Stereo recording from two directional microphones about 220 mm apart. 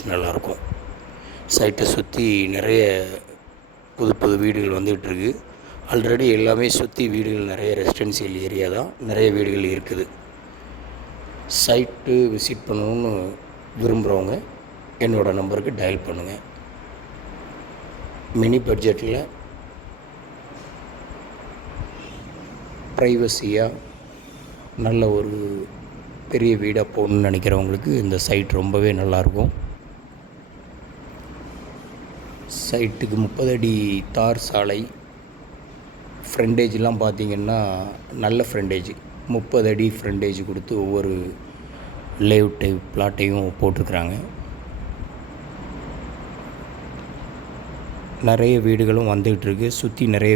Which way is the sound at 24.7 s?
40° right (ahead or behind).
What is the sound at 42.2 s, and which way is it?
A man's voice, 40° right (ahead or behind).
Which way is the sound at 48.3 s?
50° right (ahead or behind).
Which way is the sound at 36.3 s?
40° right (ahead or behind).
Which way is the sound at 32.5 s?
40° right (ahead or behind).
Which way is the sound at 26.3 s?
45° right (ahead or behind).